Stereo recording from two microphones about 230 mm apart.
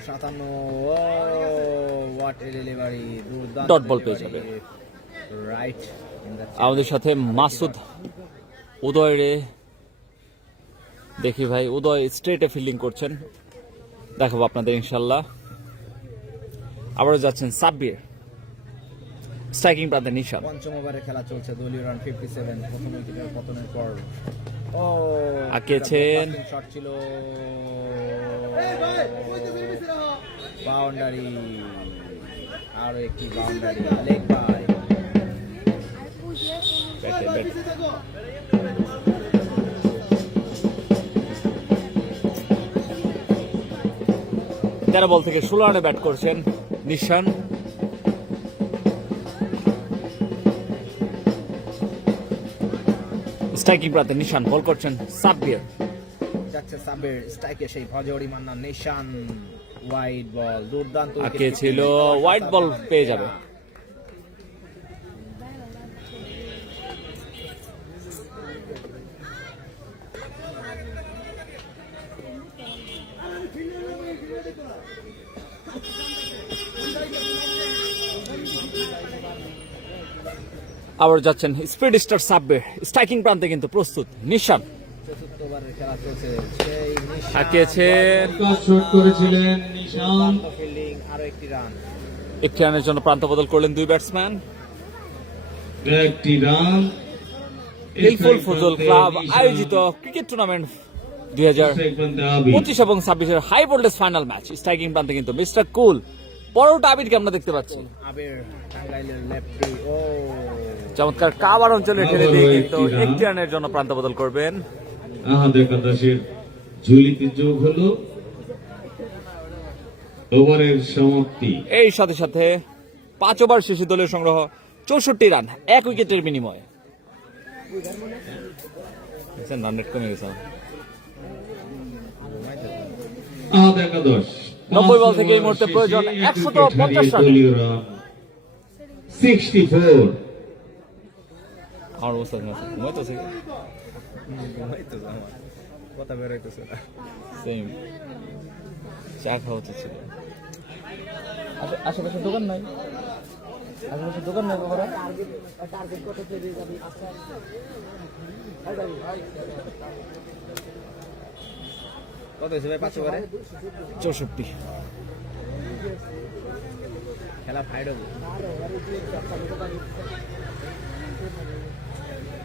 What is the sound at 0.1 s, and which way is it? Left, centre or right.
Speech, left.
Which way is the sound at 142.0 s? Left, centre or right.
Right.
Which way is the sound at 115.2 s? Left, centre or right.
Right.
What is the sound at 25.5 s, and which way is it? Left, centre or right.
A man's voice, right.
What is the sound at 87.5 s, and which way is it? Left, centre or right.
A man's voice, right.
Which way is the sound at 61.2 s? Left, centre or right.
Right.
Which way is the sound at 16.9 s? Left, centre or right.
Right.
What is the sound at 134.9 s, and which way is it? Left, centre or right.
A man's voice, right.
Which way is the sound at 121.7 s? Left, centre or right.
Right.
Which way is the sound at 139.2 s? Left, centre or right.
Right.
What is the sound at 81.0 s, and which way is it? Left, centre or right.
Speech, right.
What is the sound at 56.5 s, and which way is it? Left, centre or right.
Speech, left.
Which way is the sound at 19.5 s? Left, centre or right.
Right.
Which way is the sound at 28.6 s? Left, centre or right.
Left.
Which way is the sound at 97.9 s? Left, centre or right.
Right.